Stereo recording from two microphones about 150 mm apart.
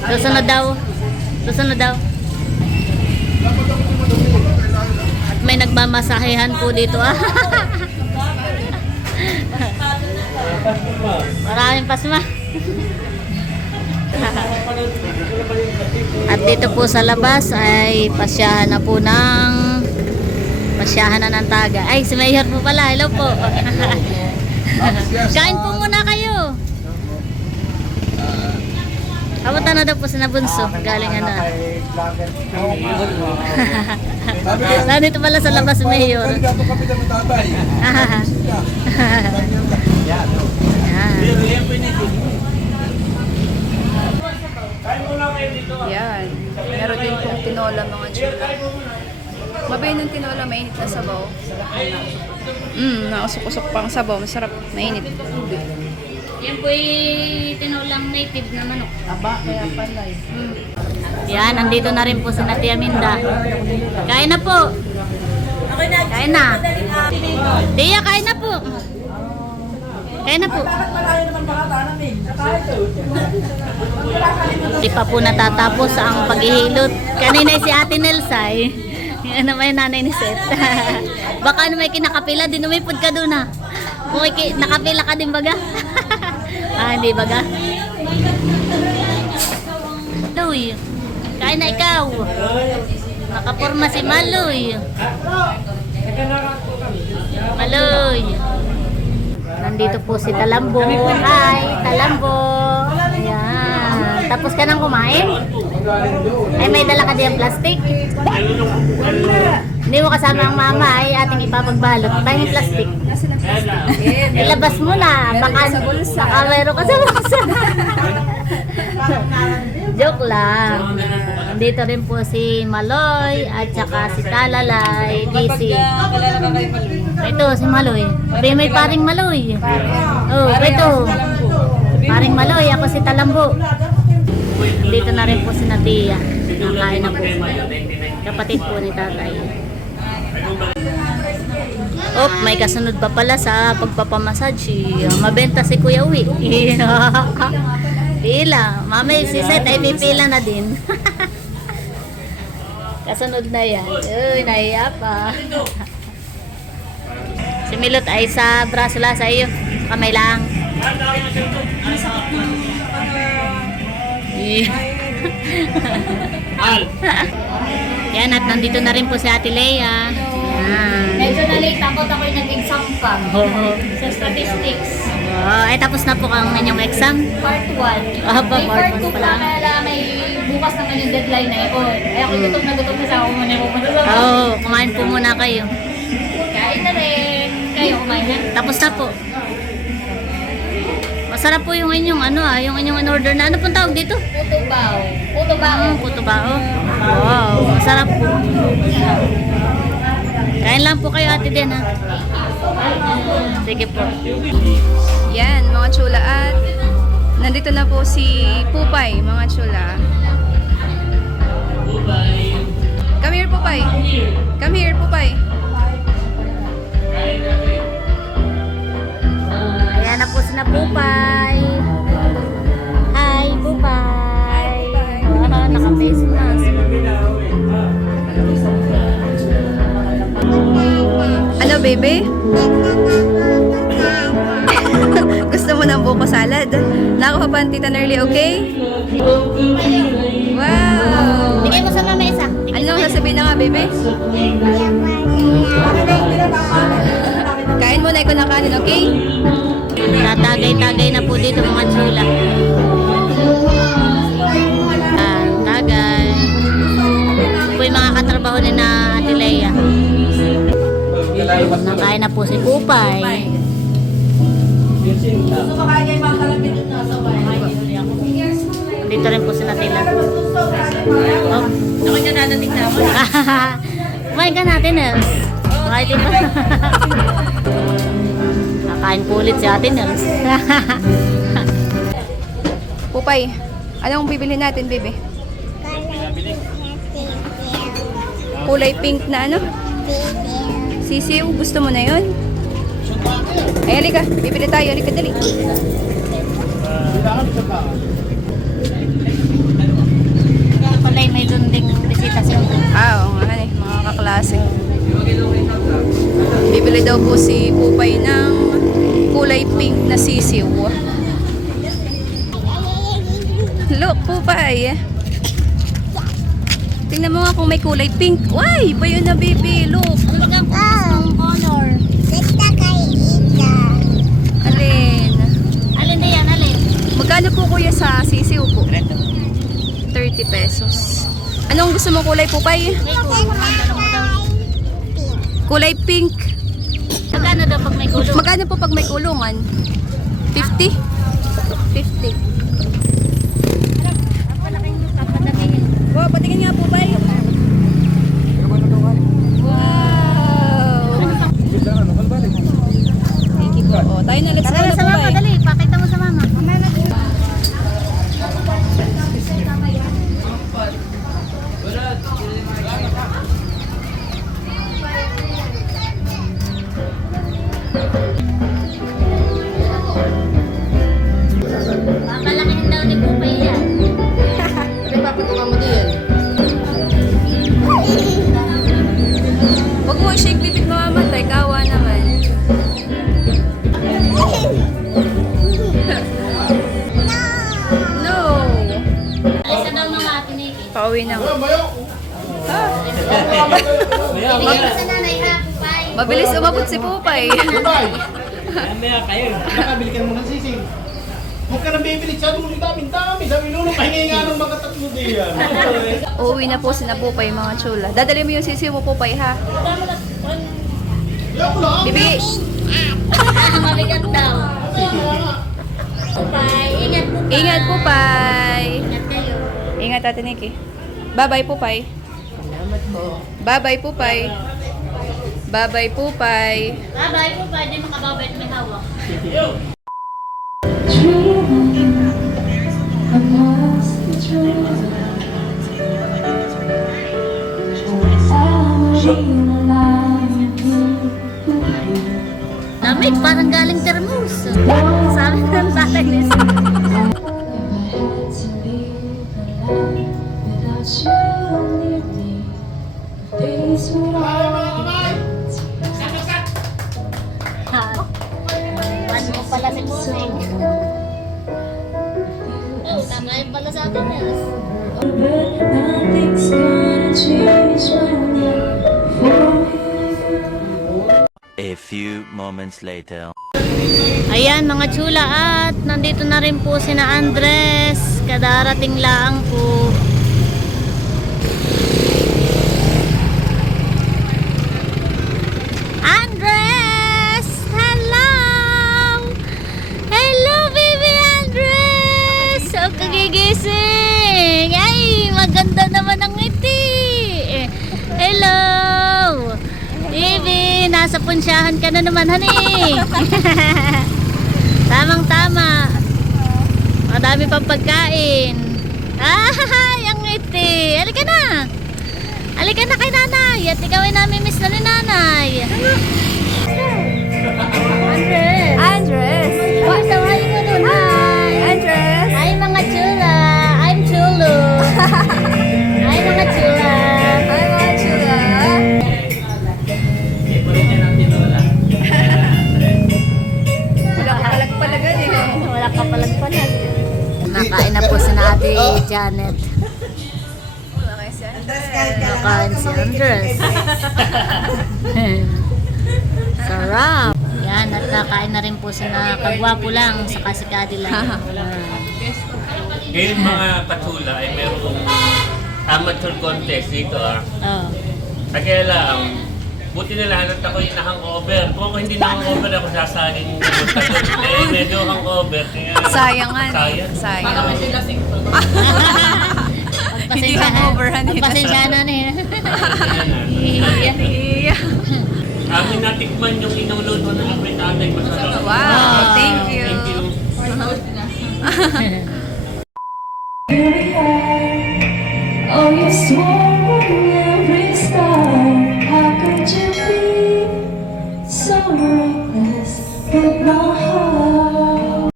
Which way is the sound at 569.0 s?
50° left (ahead or behind).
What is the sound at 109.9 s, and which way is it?
Speech, 15° left (ahead or behind).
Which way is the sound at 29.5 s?
10° left (ahead or behind).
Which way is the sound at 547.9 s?
40° left (ahead or behind).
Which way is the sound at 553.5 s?
55° left (ahead or behind).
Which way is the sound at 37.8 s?
20° left (ahead or behind).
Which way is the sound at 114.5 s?
10° left (ahead or behind).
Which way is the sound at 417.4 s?
Centre (ahead or behind).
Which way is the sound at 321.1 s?
35° right (ahead or behind).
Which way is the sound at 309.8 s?
Centre (ahead or behind).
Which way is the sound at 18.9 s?
20° left (ahead or behind).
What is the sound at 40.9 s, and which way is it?
Vehicle, 15° left (ahead or behind).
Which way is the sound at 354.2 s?
40° left (ahead or behind).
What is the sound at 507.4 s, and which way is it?
Speech, centre (ahead or behind).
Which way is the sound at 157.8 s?
Centre (ahead or behind).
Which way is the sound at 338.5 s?
25° left (ahead or behind).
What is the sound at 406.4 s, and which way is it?
A woman's voice, 15° right (ahead or behind).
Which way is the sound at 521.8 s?
10° left (ahead or behind).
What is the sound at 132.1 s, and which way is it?
A woman's voice, 15° left (ahead or behind).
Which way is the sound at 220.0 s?
20° left (ahead or behind).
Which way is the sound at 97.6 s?
5° left (ahead or behind).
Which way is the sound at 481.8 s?
90° left.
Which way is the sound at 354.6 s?
15° left (ahead or behind).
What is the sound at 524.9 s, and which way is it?
Music, 15° left (ahead or behind).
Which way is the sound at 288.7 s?
5° right (ahead or behind).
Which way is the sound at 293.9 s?
5° right (ahead or behind).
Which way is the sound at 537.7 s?
25° left (ahead or behind).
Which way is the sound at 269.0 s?
5° right (ahead or behind).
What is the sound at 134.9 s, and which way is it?
Speech, 10° left (ahead or behind).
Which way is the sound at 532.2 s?
55° right (ahead or behind).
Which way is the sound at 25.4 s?
Centre (ahead or behind).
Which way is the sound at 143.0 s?
15° right (ahead or behind).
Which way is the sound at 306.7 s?
Centre (ahead or behind).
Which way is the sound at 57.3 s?
65° left (ahead or behind).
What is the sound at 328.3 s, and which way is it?
Speech, 15° left (ahead or behind).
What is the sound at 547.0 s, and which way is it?
Speech, 25° left (ahead or behind).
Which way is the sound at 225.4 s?
25° left (ahead or behind).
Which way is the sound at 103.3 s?
15° left (ahead or behind).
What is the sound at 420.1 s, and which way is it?
Speech, 5° left (ahead or behind).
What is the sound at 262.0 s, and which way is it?
Speech, 35° left (ahead or behind).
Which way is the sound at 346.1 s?
45° left (ahead or behind).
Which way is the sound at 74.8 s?
5° left (ahead or behind).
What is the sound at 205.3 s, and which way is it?
Speech, centre (ahead or behind).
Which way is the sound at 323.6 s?
55° left (ahead or behind).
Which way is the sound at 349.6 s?
35° left (ahead or behind).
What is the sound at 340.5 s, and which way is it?
Vehicle, 30° left (ahead or behind).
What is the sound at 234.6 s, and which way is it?
Music, centre (ahead or behind).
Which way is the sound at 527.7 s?
20° left (ahead or behind).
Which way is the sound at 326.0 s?
30° right (ahead or behind).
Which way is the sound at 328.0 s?
Centre (ahead or behind).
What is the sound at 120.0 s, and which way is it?
A woman's voice, 15° left (ahead or behind).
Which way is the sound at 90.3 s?
5° right (ahead or behind).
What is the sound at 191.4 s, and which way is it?
Speech, centre (ahead or behind).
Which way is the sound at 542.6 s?
25° left (ahead or behind).